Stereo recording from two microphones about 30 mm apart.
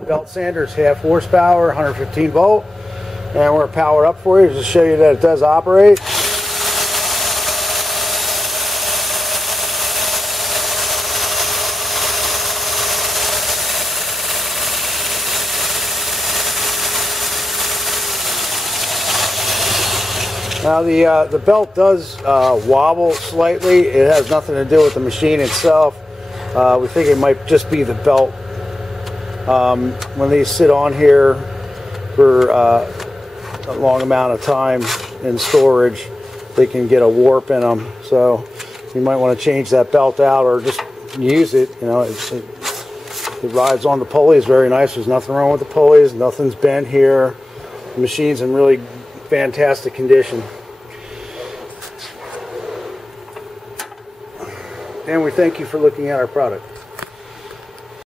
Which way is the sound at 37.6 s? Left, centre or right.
Centre.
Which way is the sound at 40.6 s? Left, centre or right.
Centre.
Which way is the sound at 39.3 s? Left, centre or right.
Centre.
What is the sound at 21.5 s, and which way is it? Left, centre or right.
Speech, centre.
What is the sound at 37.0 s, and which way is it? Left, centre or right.
Speech, right.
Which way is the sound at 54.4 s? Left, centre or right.
Centre.